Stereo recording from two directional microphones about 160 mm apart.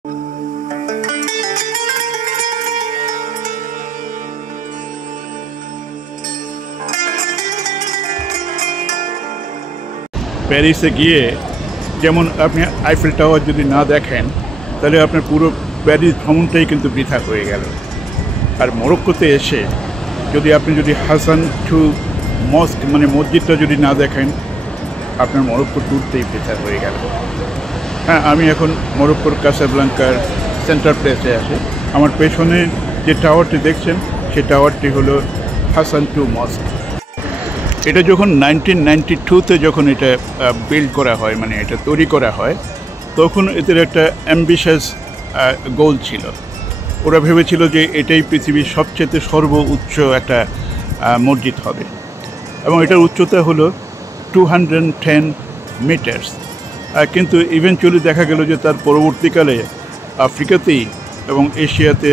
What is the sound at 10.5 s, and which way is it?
Speech, centre (ahead or behind).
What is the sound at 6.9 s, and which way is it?
Zither, 55° right (ahead or behind).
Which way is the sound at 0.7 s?
50° right (ahead or behind).